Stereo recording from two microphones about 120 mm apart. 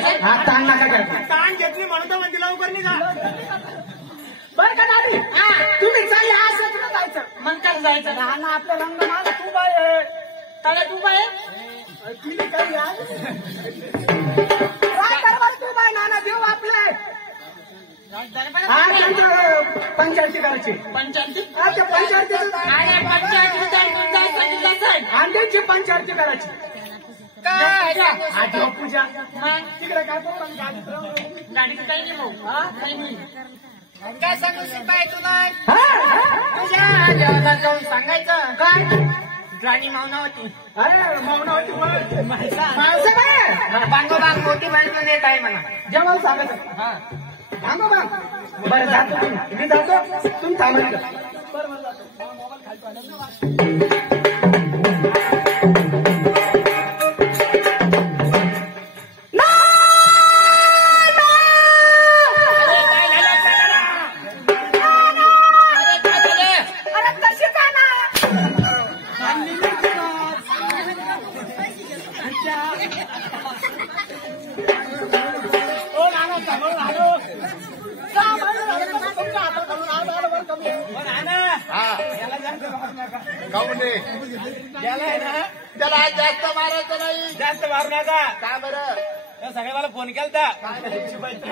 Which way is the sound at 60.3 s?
25° left (ahead or behind).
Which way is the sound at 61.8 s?
20° left (ahead or behind).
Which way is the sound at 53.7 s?
30° left (ahead or behind).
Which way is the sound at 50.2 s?
25° left (ahead or behind).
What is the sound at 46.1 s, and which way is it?
A woman's voice, 35° left (ahead or behind).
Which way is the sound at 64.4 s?
25° left (ahead or behind).